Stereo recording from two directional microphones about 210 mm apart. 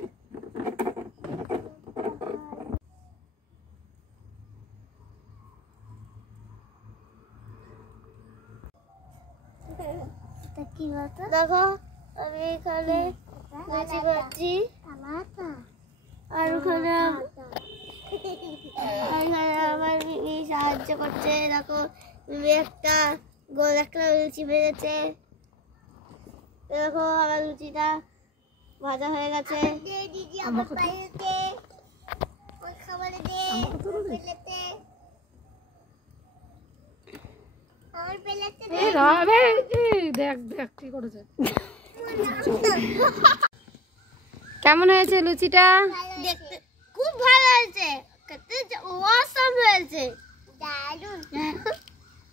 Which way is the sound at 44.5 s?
10° right (ahead or behind).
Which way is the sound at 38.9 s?
Centre (ahead or behind).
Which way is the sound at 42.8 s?
35° right (ahead or behind).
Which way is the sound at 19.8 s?
30° right (ahead or behind).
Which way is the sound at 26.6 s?
35° right (ahead or behind).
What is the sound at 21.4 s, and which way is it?
Child singing, 45° right (ahead or behind).